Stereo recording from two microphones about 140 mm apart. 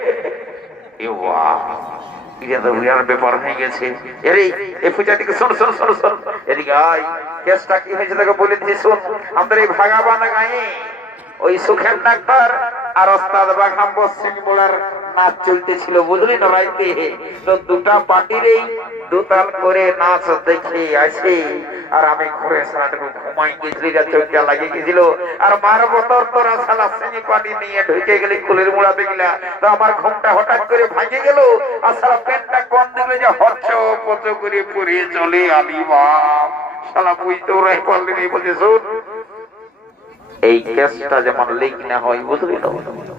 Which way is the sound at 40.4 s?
10° right (ahead or behind).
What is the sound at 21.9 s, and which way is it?
A man's voice, 25° right (ahead or behind).